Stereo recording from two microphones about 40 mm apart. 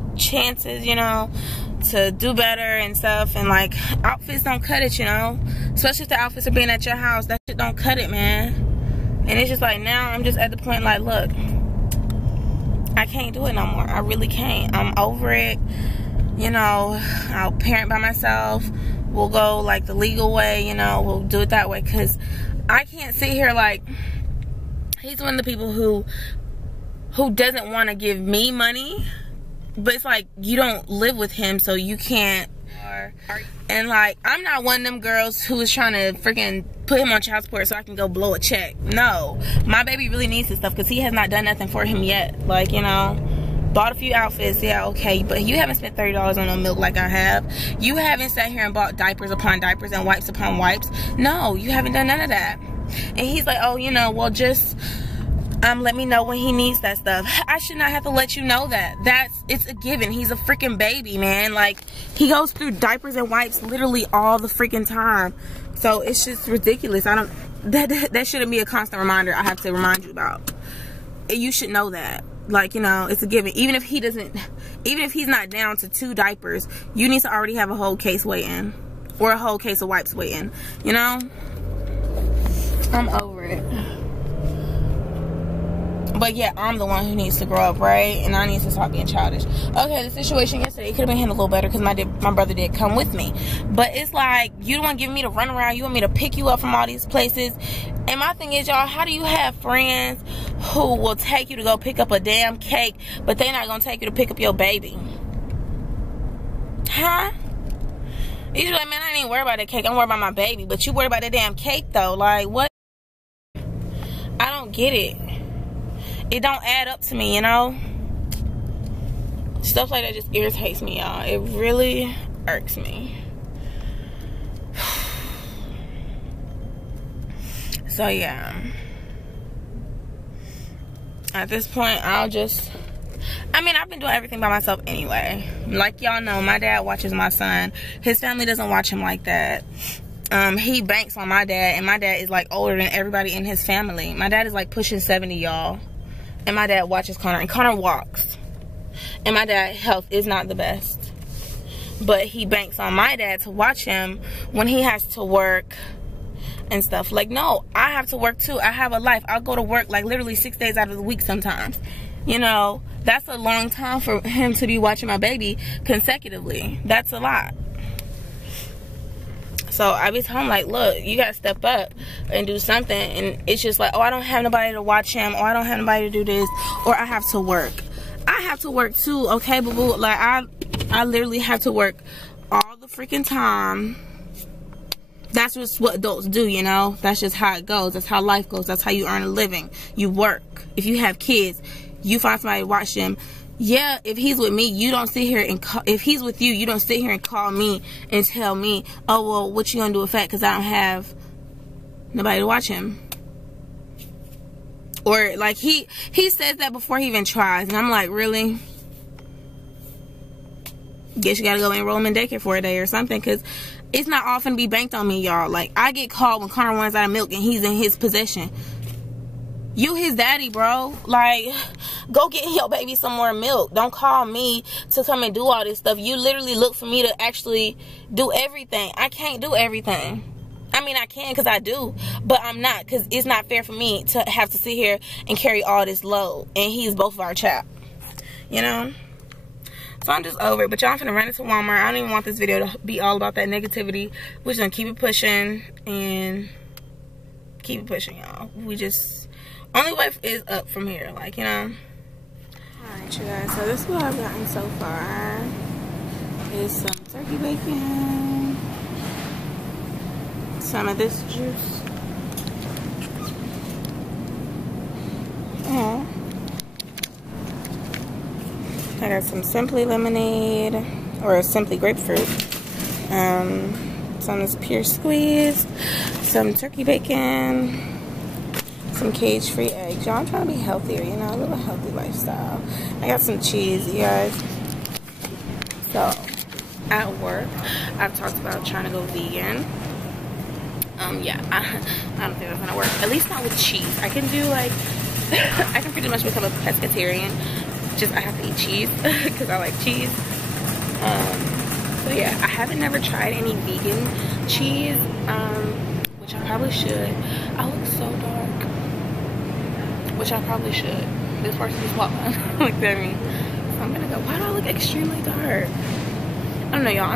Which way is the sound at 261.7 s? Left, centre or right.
Right.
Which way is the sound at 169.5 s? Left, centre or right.
Centre.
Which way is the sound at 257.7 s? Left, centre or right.
Centre.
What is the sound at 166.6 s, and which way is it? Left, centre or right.
Speech, centre.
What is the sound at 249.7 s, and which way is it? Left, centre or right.
Speech, centre.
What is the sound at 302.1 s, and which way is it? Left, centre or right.
Speech, centre.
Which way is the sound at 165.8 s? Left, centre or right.
Left.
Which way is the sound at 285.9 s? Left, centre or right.
Right.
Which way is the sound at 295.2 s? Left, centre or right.
Centre.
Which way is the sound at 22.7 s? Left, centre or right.
Centre.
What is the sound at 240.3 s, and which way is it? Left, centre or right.
A woman's voice, centre.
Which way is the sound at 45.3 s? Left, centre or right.
Centre.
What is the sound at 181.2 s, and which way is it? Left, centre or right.
Speech, centre.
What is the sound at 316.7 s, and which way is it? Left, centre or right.
Speech, centre.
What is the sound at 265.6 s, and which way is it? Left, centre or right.
Speech, centre.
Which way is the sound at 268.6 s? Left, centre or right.
Centre.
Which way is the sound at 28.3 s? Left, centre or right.
Centre.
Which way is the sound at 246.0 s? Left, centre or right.
Centre.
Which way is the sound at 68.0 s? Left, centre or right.
Centre.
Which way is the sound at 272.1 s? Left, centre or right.
Centre.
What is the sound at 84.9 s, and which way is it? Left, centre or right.
Speech, centre.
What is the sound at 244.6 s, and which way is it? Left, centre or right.
Speech, centre.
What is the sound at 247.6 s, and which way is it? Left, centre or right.
Speech, centre.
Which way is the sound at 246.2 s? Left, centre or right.
Centre.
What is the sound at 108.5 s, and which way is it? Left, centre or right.
A woman's voice, centre.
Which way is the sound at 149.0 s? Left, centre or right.
Centre.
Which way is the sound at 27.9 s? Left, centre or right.
Centre.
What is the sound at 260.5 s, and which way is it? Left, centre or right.
Speech, centre.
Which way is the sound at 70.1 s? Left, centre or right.
Centre.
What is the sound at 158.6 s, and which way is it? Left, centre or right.
Speech, centre.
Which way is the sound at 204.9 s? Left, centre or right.
Centre.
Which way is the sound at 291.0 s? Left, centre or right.
Centre.